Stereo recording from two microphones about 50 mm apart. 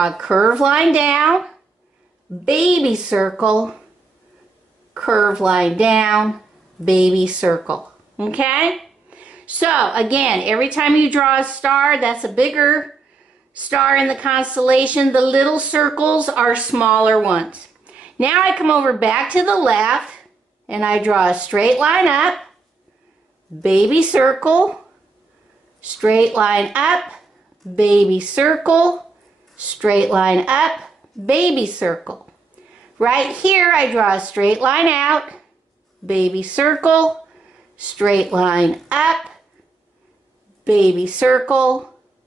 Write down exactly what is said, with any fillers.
A curve line down, baby circle, curve line down, baby circle. Okay? So again, every time you draw a star, that's a bigger star in the constellation. The little circles are smaller ones. Now I come over back to the left and I draw a straight line up, baby circle, straight line up, baby circle, straight line up, baby circle. Right here I draw a straight line out, baby circle, straight line up, baby circle,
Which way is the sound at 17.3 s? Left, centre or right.
Right.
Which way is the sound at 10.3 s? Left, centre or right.
Centre.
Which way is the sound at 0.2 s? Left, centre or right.
Centre.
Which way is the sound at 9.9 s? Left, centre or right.
Right.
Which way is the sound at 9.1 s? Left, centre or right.
Right.